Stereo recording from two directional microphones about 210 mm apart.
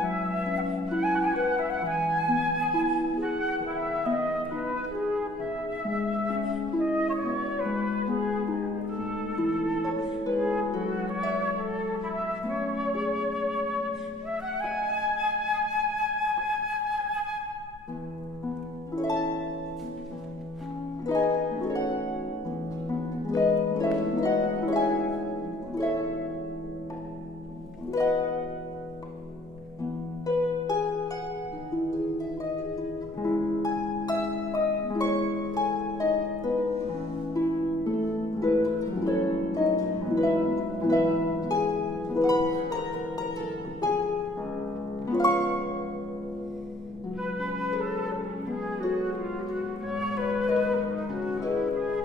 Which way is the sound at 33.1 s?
15° left (ahead or behind).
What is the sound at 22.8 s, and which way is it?
Harp, 15° left (ahead or behind).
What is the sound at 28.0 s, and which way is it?
Harp, 15° left (ahead or behind).